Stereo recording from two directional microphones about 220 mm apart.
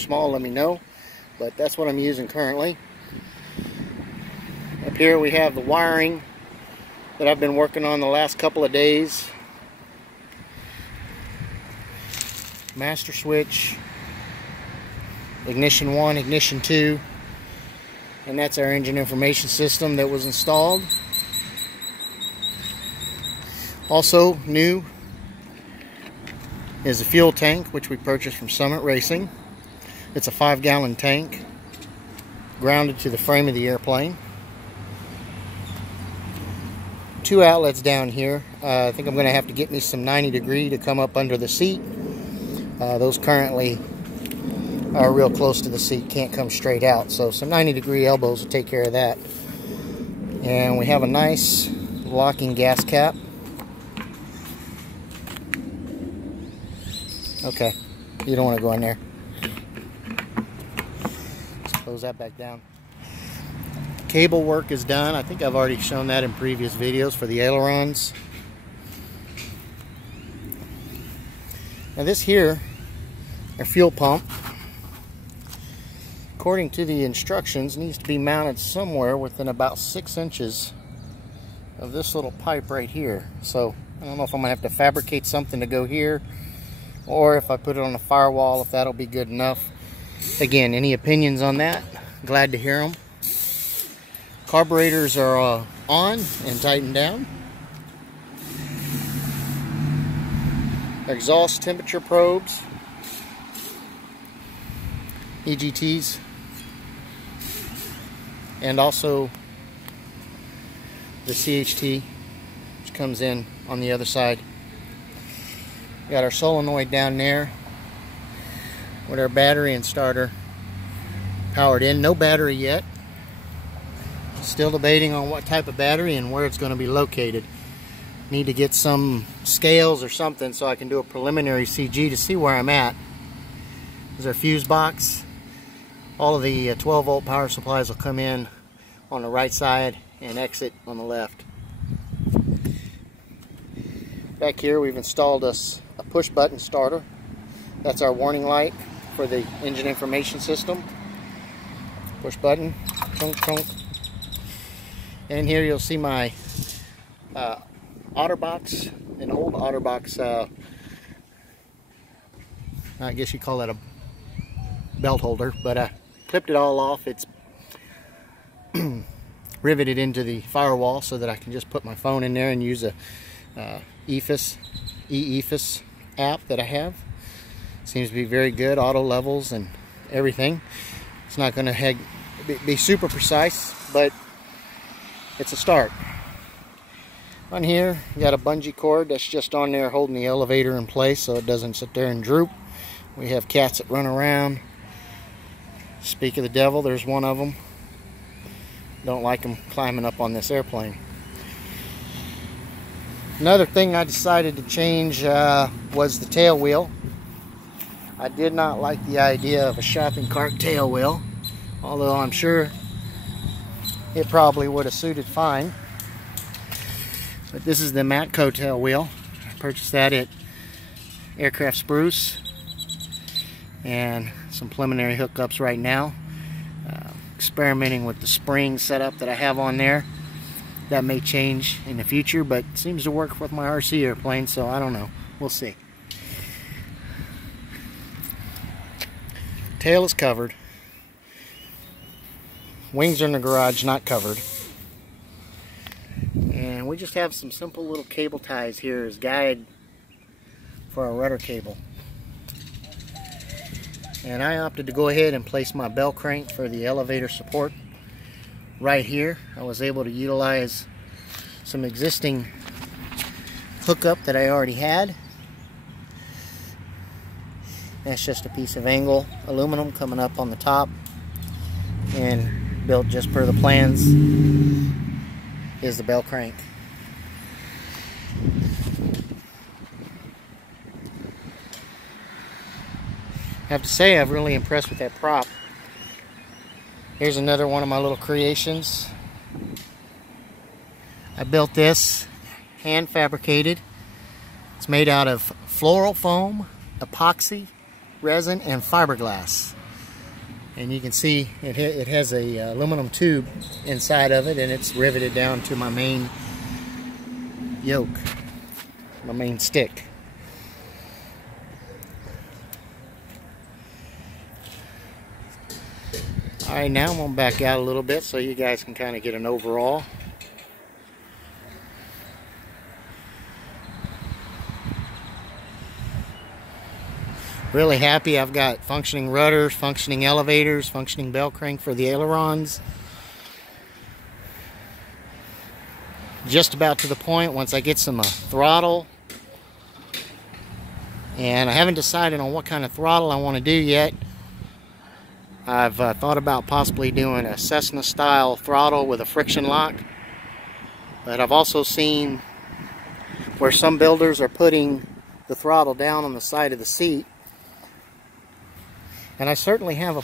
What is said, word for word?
Small, let me know, but that's what I'm using currently. Up here we have the wiring that I've been working on the last couple of days. Master switch, ignition one, ignition two, and that's our engine information system that was installed. Also new is a fuel tank, which we purchased from Summit Racing. It's a five gallon tank grounded to the frame of the airplane. Two outlets down here. uh, I think I'm going to have to get me some ninety degree to come up under the seat. Uh, those currently are real close to the seat, can't come straight out, so some ninety degree elbows will take care of that. And we have a nice locking gas cap. Okay, you don't want to go in there. Let's close that back down. Cable work is done. I think I've already shown that in previous videos for the ailerons. Now this here, our fuel pump, according to the instructions, needs to be mounted somewhere within about six inches of this little pipe right here. So I don't know if I'm going to have to fabricate something to go here, or if I put it on a firewall, if that'll be good enough. Again, any opinions on that? Glad to hear them. Carburetors are uh, on and tightened down. Exhaust temperature probes, E G Ts, and also the C H T, which comes in on the other side. We got our solenoid down there with our battery and starter powered in. No battery yet. Still debating on what type of battery and where it's going to be located. Need to get some scales or something so I can do a preliminary C G to see where I'm at. There's our fuse box. All of the twelve volt power supplies will come in on the right side and exit on the left. Back here we've installed us a push button starter. That's our warning light for the engine information system. Push button, chunk chunk. And here you'll see my uh, OtterBox, an old OtterBox, uh, I guess you call that a belt holder, but I clipped it all off. It's riveted into the firewall so that I can just put my phone in there and use a uh, E F I S, E F I S app that I have. Seems to be very good, auto levels and everything. It's not going to be super precise, but it's a start. On here, you got a bungee cord that's just on there holding the elevator in place so it doesn't sit there and droop. We have cats that run around. Speak of the devil, there's one of them. Don't like them climbing up on this airplane. Another thing I decided to change uh, was the tail wheel. I did not like the idea of a shopping cart tail wheel, although I'm sure it probably would have suited fine. But this is the Matco tail wheel. I purchased that at Aircraft Spruce, and some preliminary hookups right now. Uh, experimenting with the spring setup that I have on there. That may change in the future, but it seems to work with my R C airplane, so I don't know. We'll see. Tail is covered. Wings are in the garage, not covered. And we just have some simple little cable ties here as guide for our rudder cable. And I opted to go ahead and place my bell crank for the elevator support right here. I was able to utilize some existing hookup that I already had. That's just a piece of angle aluminum coming up on the top and built just per the plans is the bell crank. I have to say I'm really impressed with that prop. Here's another one of my little creations. I built this hand fabricated. It's made out of floral foam, epoxy, resin, and fiberglass. And you can see it, ha it has a uh, aluminum tube inside of it, and it's riveted down to my main yoke, my main stick. Alright, now I'm going to back out a little bit so you guys can kind of get an overall. Really happy I've got functioning rudders, functioning elevators, functioning bell crank for the ailerons. Just about to the point once I get some uh, throttle. And I haven't decided on what kind of throttle I want to do yet. I've uh, thought about possibly doing a Cessna style throttle with a friction lock. But I've also seen where some builders are putting the throttle down on the side of the seat. And I certainly have a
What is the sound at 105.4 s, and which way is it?
Speech, 20° left (ahead or behind).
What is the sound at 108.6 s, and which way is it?
Speech, 10° left (ahead or behind).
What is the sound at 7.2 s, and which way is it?
Speech, 10° left (ahead or behind).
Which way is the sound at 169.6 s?
5° left (ahead or behind).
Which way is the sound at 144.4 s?
10° left (ahead or behind).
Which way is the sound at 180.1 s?
5° left (ahead or behind).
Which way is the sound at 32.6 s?
10° left (ahead or behind).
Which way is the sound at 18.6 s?
10° left (ahead or behind).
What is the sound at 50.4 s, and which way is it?
Speech, 10° left (ahead or behind).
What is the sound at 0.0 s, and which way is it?
Speech, 15° left (ahead or behind).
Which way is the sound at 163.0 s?
15° left (ahead or behind).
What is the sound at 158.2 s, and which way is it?
Speech, 5° left (ahead or behind).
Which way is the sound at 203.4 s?
5° left (ahead or behind).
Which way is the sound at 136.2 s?
10° left (ahead or behind).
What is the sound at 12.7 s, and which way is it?
Speech, 10° left (ahead or behind).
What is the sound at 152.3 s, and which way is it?
Speech, 5° left (ahead or behind).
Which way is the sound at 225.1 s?
5° left (ahead or behind).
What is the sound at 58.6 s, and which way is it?
Speech, 20° left (ahead or behind).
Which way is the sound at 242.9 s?
5° left (ahead or behind).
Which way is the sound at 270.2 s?
20° left (ahead or behind).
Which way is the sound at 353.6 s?
10° left (ahead or behind).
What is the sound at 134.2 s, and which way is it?
Speech, 10° left (ahead or behind).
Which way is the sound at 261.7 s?
5° left (ahead or behind).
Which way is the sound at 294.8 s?
Centre (ahead or behind).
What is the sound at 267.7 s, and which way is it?
Speech, 15° left (ahead or behind).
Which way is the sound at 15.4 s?
10° left (ahead or behind).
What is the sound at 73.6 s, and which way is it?
Speech, 10° left (ahead or behind).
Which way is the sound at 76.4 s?
10° left (ahead or behind).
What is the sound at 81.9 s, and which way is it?
Speech, 10° left (ahead or behind).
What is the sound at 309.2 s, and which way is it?
Speech, 10° left (ahead or behind).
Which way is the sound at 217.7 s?
5° left (ahead or behind).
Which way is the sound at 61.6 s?
10° left (ahead or behind).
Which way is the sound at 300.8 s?
15° right (ahead or behind).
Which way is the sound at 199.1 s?
Centre (ahead or behind).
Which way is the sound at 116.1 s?
10° left (ahead or behind).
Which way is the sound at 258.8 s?
5° left (ahead or behind).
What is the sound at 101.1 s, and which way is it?
Speech, 20° left (ahead or behind).